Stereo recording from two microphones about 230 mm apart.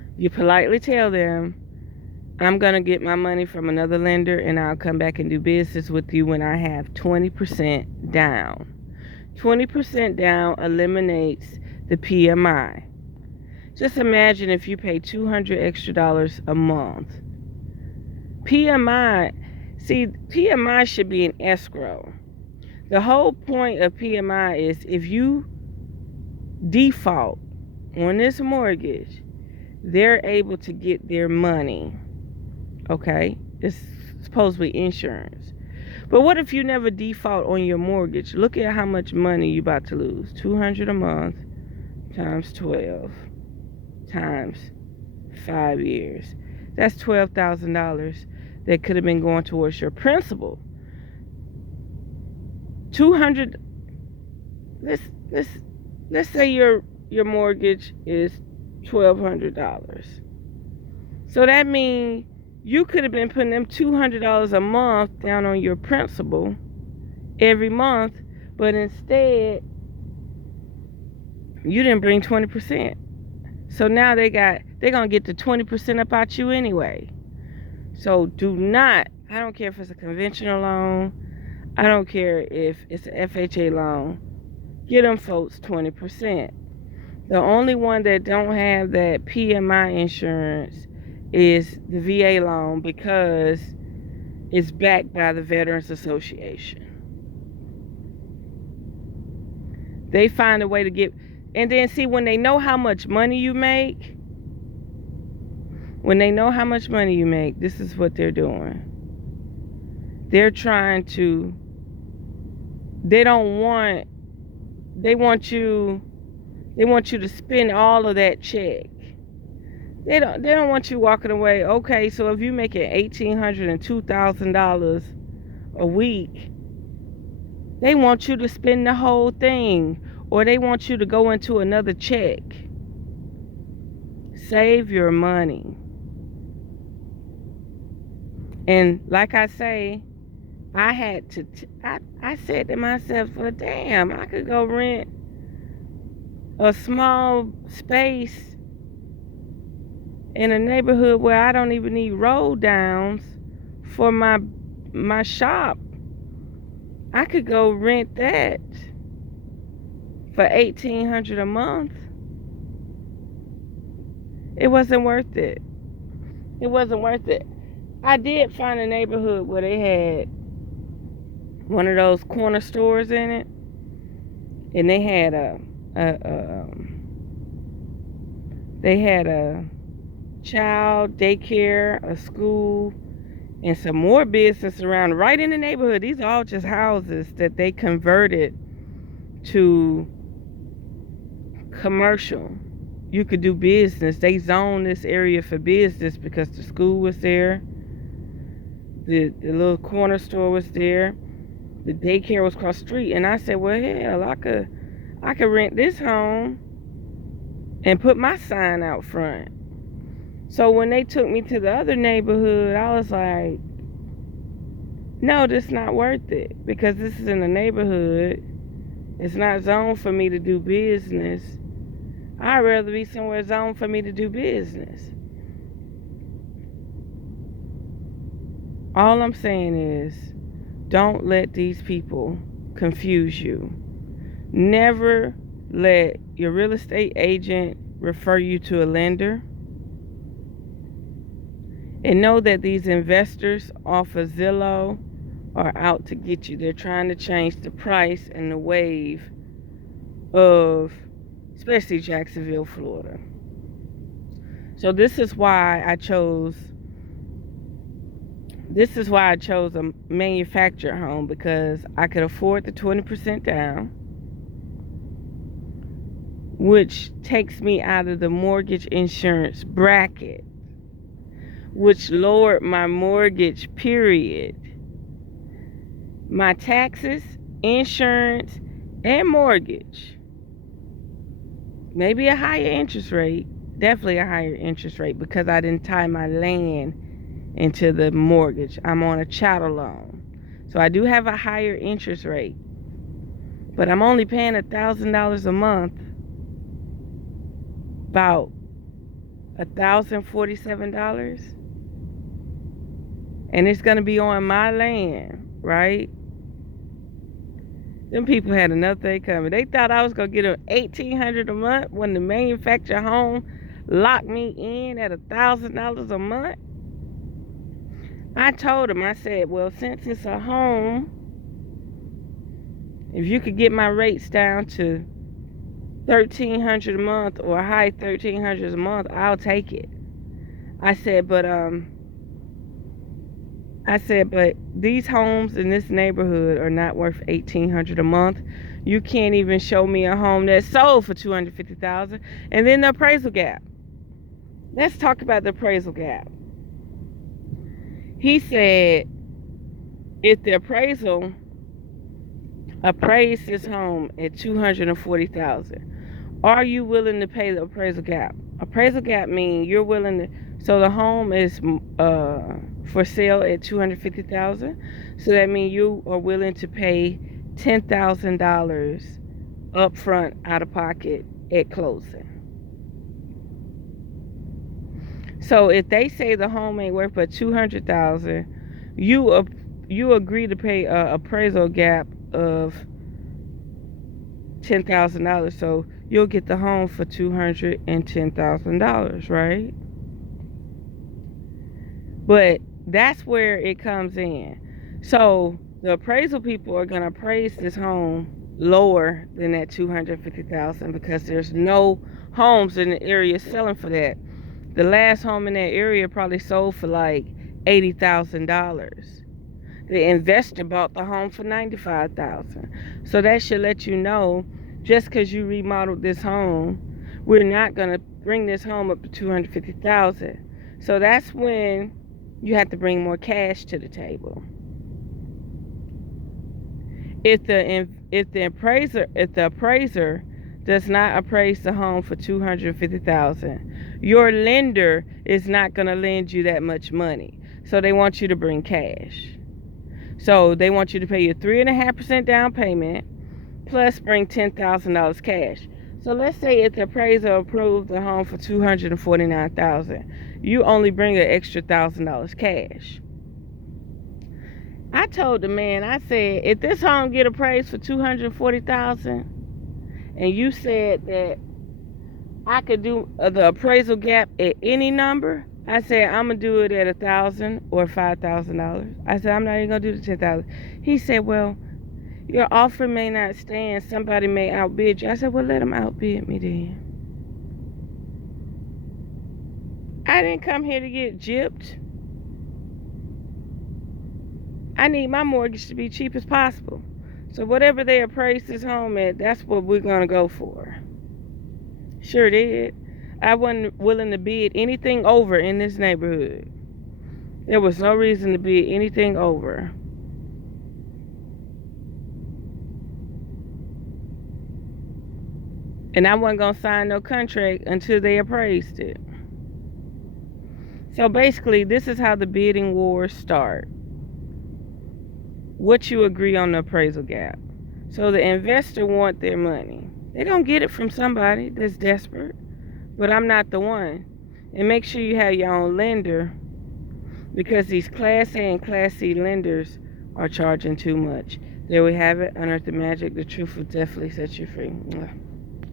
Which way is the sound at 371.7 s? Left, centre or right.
Left.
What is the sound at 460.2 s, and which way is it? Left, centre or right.
Speech, centre.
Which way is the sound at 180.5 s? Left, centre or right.
Left.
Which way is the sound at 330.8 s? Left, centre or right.
Left.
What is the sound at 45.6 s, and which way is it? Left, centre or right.
Speech, left.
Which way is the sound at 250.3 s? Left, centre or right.
Left.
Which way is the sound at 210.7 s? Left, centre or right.
Centre.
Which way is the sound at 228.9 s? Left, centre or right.
Left.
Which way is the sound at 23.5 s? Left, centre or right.
Centre.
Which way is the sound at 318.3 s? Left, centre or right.
Left.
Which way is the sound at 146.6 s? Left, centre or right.
Left.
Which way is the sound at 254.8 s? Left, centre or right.
Left.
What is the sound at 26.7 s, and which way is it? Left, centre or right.
Speech, centre.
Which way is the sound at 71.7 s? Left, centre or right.
Centre.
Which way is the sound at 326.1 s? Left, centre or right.
Left.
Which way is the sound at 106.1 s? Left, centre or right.
Centre.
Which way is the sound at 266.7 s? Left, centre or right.
Left.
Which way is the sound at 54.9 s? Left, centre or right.
Left.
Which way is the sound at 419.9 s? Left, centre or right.
Left.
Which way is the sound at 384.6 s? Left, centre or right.
Left.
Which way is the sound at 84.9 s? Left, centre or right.
Centre.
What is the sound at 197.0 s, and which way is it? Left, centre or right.
Speech, left.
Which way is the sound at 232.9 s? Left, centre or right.
Left.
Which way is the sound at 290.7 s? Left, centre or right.
Left.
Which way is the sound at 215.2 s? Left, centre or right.
Left.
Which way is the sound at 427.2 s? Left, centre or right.
Centre.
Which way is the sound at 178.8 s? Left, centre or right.
Left.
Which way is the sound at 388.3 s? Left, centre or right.
Left.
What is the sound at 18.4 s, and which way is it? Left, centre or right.
Speech, centre.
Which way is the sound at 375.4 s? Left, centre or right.
Left.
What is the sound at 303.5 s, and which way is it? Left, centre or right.
Speech, left.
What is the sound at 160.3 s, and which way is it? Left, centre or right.
Speech, left.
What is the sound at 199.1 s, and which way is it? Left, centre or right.
Speech, centre.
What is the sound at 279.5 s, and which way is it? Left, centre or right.
Speech, left.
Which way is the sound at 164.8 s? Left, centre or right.
Left.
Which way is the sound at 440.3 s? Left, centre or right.
Left.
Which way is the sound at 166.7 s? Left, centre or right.
Left.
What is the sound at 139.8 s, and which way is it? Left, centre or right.
Speech, centre.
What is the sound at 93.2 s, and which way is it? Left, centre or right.
Speech, left.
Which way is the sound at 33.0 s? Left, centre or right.
Centre.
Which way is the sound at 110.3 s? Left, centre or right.
Centre.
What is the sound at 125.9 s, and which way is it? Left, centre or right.
Speech, left.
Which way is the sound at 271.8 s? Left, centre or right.
Centre.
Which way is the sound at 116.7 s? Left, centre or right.
Centre.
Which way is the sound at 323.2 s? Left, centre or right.
Left.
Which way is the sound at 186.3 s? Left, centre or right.
Left.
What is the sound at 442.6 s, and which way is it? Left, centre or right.
Speech, left.